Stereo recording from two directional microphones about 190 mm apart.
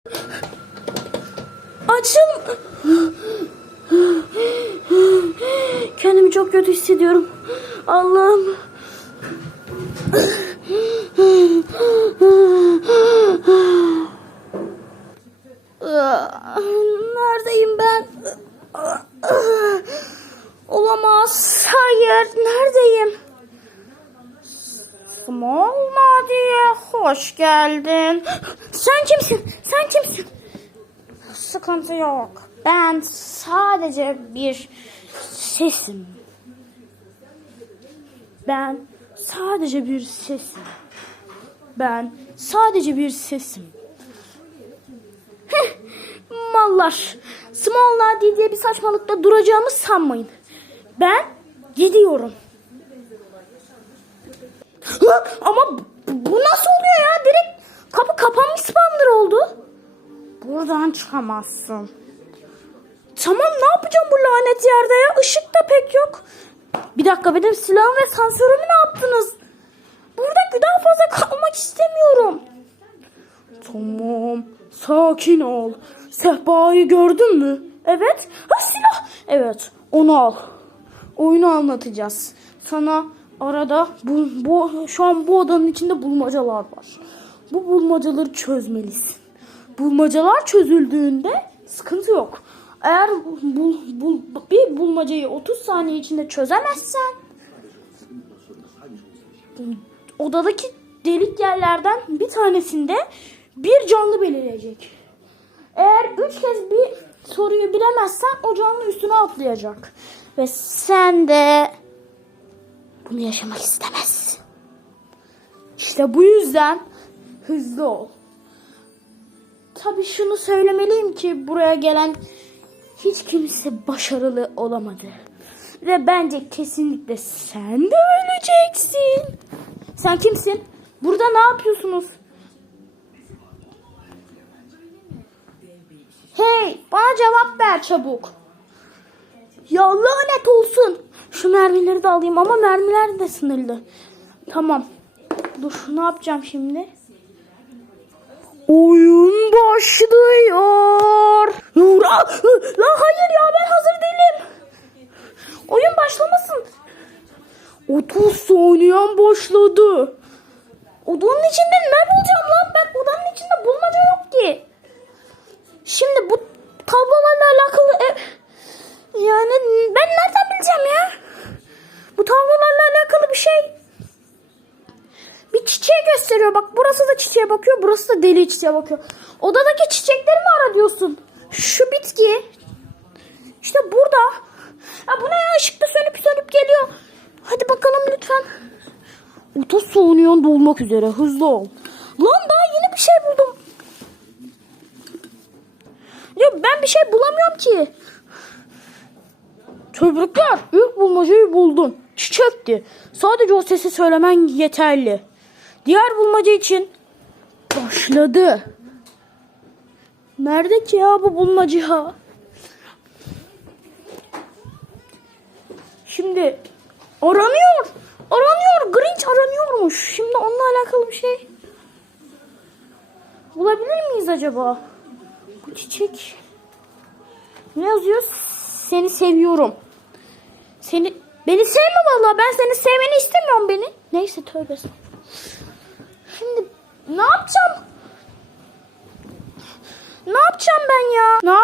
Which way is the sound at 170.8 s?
10° right (ahead or behind).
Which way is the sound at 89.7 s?
Centre (ahead or behind).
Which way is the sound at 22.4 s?
10° right (ahead or behind).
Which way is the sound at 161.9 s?
20° right (ahead or behind).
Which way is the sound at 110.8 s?
5° left (ahead or behind).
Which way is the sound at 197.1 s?
20° right (ahead or behind).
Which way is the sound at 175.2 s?
10° right (ahead or behind).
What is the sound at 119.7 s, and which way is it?
A woman's voice, 25° right (ahead or behind).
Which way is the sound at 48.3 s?
15° right (ahead or behind).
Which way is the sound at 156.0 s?
15° right (ahead or behind).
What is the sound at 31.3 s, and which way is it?
A woman's voice, 20° left (ahead or behind).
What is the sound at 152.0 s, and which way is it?
Speech, 20° right (ahead or behind).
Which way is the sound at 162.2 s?
25° right (ahead or behind).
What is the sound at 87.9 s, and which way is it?
A woman's voice, 20° right (ahead or behind).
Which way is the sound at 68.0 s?
10° right (ahead or behind).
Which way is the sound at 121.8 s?
30° right (ahead or behind).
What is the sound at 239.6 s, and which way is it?
A woman's voice, 5° right (ahead or behind).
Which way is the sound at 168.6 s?
20° right (ahead or behind).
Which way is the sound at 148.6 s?
10° left (ahead or behind).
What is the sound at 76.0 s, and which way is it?
Music, 15° right (ahead or behind).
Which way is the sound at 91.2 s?
35° right (ahead or behind).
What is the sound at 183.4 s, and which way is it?
A woman's voice, 15° right (ahead or behind).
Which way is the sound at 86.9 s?
25° right (ahead or behind).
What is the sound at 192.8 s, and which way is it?
Speech, 15° right (ahead or behind).